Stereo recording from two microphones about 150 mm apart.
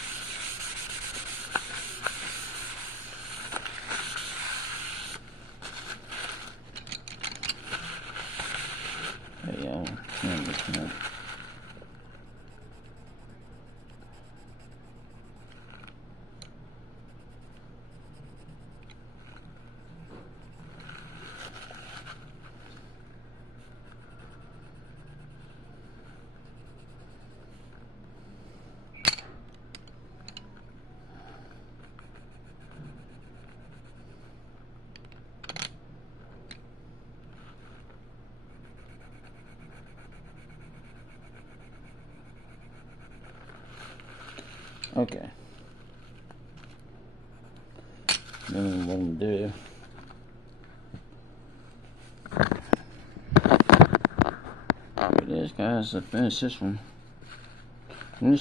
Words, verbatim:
Ayan, nandit na. Okay. Then what I'm gonna do, here it is, guys. I finished this one.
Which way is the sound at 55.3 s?
Centre (ahead or behind).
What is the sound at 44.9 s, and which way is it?
Speech, 25° left (ahead or behind).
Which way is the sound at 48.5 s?
30° left (ahead or behind).